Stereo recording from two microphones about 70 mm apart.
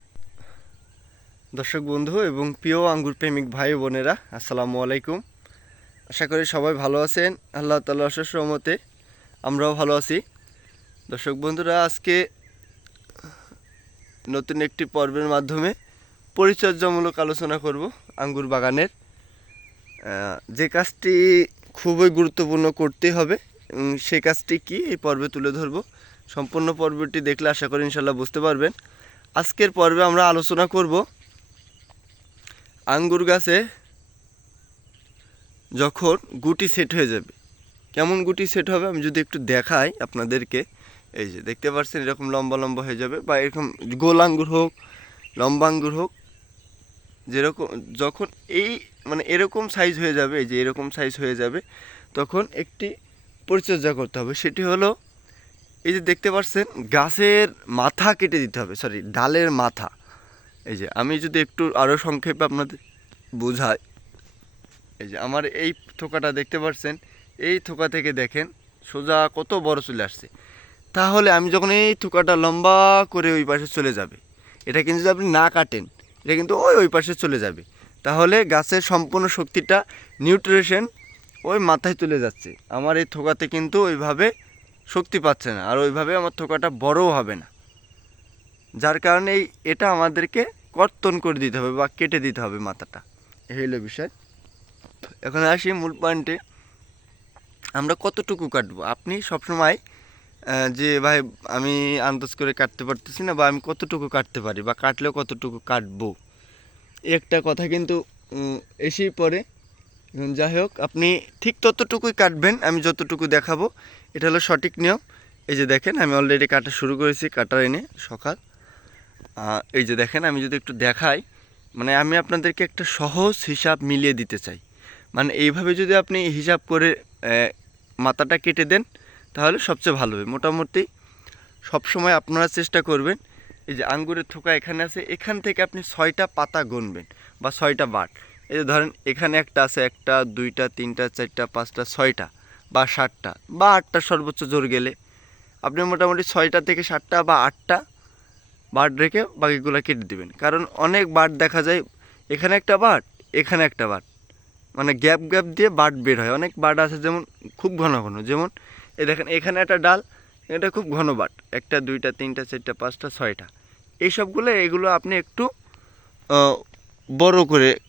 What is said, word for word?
দর্শক বন্ধু এবং প্রিয় আঙ্গুর প্রেমিক ভাই বোনেরা, আসসালামু আলাইকুম। আশা করি সবাই ভালো আছেন। আল্লাহ তাআলার অশেষ রহমতে আমরাও ভালো আছি। দর্শক বন্ধুরা, আজকে নতুন একটি পর্বের মাধ্যমে পরিচর্যামূলক আলোচনা করব আঙ্গুর বাগানের, যে কাজটি খুবই গুরুত্বপূর্ণ করতে হবে এবং সেই কাজটি কি এই পর্বে তুলে ধরব। সম্পূর্ণ পর্বটি দেখলে আশা করি ইনশাল্লাহ বুঝতে পারবেন। আজকের পর্বে আমরা আলোচনা করব আঙ্গুর গাছে যখন গুটি সেট হয়ে যাবে, কেমন গুটি সেট হবে আমি যদি একটু দেখাই আপনাদেরকে। এই যে দেখতে পাচ্ছেন এরকম লম্বা লম্বা হয়ে যাবে, বা এরকম গোল আঙ্গুর হোক লম্বা আঙ্গুর হোক, যেরকম যখন এই মানে এরকম সাইজ হয়ে যাবে, এই যে এরকম সাইজ হয়ে যাবে, তখন একটি পরিচর্যা করতে হবে। সেটি হলো এই যে দেখতে পাচ্ছেন গাছের মাথা কেটে দিতে হবে, সরি ডালের মাথা। এই যে আমি যদি একটু আরও সংক্ষেপে আপনাদের বোঝাই, এই যে আমার এই থোকাটা দেখতে পাচ্ছেন, এই থোকা থেকে দেখেন সোজা কত বড় চলে আসছে। তাহলে আমি যখন এই থোকাটা লম্বা করে ওই পাশে চলে যাবে, এটা কিন্তু যদি আপনি না কাটেন এটা কিন্তু ওই ওই পাশে চলে যাবে, তাহলে গাছের সম্পূর্ণ শক্তিটা নিউট্রিশন ওই মাথায় তুলে যাচ্ছে। আমার এই থোকাতে কিন্তু ওইভাবে শক্তি পাচ্ছে না, আর ওইভাবে আমার থোকাটা বড়ও হবে না, যার কারণে এই এটা আমাদেরকে কর্তন করে দিতে হবে বা কেটে দিতে হবে মাথাটা। এই হলো বিষয়। এখন আসি মূল পয়েন্টে, আমরা কতটুকু কাটবো। আপনি সবসময় যে ভাই আমি আন্দাজ করে কাটতে পারতেছি না, বা আমি কতটুকু কাটতে পারি, বা কাটলেও কতটুকু কাটবো, একটা কথা কিন্তু এসেই পড়ে। যাই হোক, আপনি ঠিক ততটুকুই কাটবেন আমি যতটুকু দেখাবো, এটা হলো সঠিক নিয়ম। এই যে দেখেন আমি অলরেডি কাটা শুরু করেছি, কাটার এনে সকাল। এই যে দেখেন আমি যদি একটু দেখাই, মানে আমি আপনাদেরকে একটা সহজ হিসাব মিলিয়ে দিতে চাই। মানে এইভাবে যদি আপনি হিসাব করে মাথাটা কেটে দেন তাহলে সবচেয়ে ভালো হবে। মোটামুটি সবসময় আপনারা চেষ্টা করবেন, এই যে আঙ্গুরের থোকা এখানে আছে, এখান থেকে আপনি ছয়টা পাতা গুনবেন বা ছয়টা বাট। এই যে ধরেন এখানে একটা আছে, একটা দুইটা তিনটা চারটা পাঁচটা ছয়টা বা সাতটা বা আটটা সর্বোচ্চ জোর গেলে আপনি মোটামুটি ছয়টা থেকে সাতটা বা আটটা বাট রেখে বাকিগুলো কেটে দেবেন। কারণ অনেক বাট দেখা যায় এখানে একটা বাট এখানে একটা বাট, মানে গ্যাপ গ্যাপ দিয়ে বাট বের হয়। অনেক বাট আছে যেমন খুব ঘন ঘন, যেমন এই দেখেন এখানে একটা ডাল, এটা খুব ঘন বাট, একটা দুইটা তিনটা চারটা পাঁচটা ছয়টা, এই সবগুলো এগুলো আপনি একটু বড় করে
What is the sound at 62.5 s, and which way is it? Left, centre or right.
Speech, left.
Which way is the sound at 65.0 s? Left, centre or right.
Centre.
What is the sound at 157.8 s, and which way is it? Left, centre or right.
Speech, centre.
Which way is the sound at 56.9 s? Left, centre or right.
Left.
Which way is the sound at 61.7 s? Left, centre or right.
Left.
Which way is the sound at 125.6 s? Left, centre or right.
Centre.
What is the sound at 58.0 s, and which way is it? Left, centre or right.
Speech, left.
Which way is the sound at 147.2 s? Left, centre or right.
Left.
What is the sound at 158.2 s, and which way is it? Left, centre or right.
Speech, left.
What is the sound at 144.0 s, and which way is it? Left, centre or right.
Speech, left.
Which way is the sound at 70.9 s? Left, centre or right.
Left.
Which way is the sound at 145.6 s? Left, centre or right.
Left.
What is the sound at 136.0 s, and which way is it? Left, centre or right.
Speech, left.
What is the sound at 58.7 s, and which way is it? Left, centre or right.
Speech, left.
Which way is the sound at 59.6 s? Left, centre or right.
Left.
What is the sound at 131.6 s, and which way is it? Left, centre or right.
Speech, left.